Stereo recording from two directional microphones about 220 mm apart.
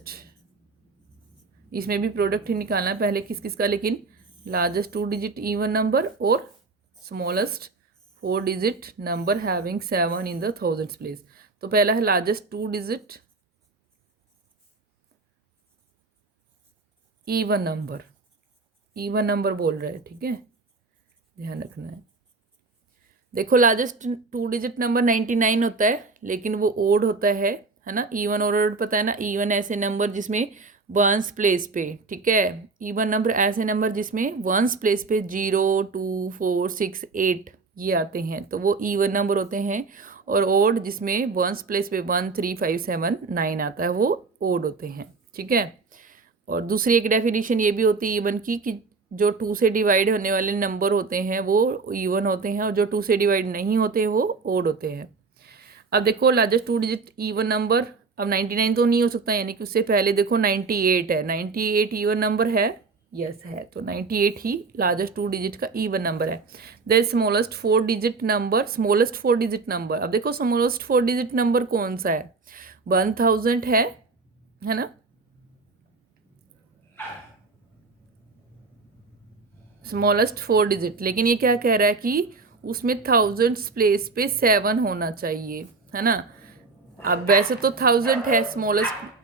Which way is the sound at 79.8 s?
45° right (ahead or behind).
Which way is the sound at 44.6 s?
40° right (ahead or behind).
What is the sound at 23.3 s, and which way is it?
A woman's voice, 40° right (ahead or behind).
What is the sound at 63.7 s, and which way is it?
Speech, 45° right (ahead or behind).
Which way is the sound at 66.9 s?
45° right (ahead or behind).